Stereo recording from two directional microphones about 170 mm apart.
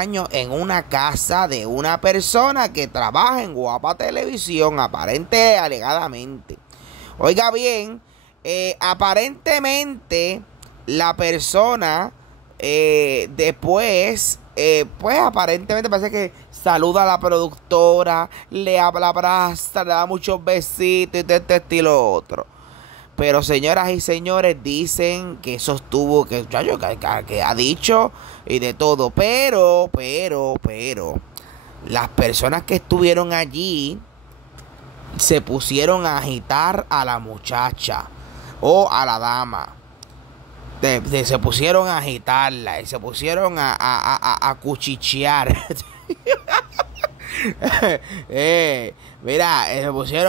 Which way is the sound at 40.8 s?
30° right (ahead or behind).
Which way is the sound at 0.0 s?
30° right (ahead or behind).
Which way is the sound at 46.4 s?
45° right (ahead or behind).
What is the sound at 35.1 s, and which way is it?
Speech, 30° right (ahead or behind).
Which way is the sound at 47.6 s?
25° right (ahead or behind).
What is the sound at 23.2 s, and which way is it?
Speech, 35° right (ahead or behind).